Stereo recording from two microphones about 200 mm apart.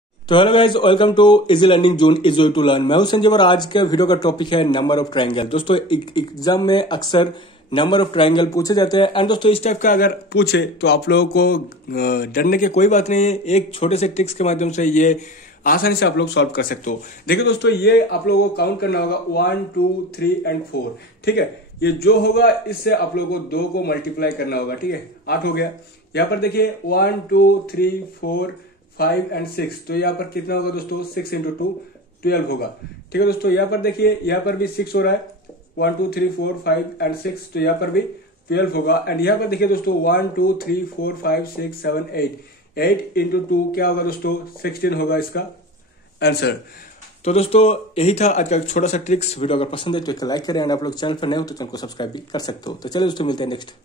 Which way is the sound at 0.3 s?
25° left (ahead or behind).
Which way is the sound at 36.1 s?
55° left (ahead or behind).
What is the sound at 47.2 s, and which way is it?
Speech, 30° left (ahead or behind).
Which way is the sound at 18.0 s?
50° left (ahead or behind).